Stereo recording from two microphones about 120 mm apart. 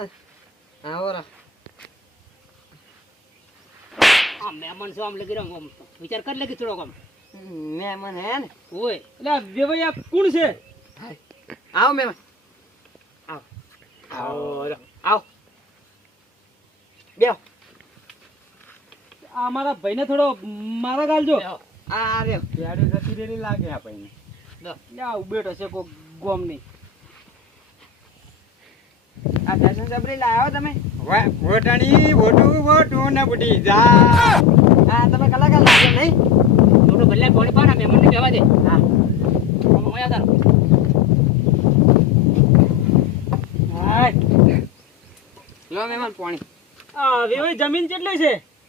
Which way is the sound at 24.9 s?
10° right (ahead or behind).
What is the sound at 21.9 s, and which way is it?
Speech, 30° left (ahead or behind).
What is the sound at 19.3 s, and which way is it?
Speech, 5° right (ahead or behind).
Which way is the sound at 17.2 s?
20° left (ahead or behind).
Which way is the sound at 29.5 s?
30° left (ahead or behind).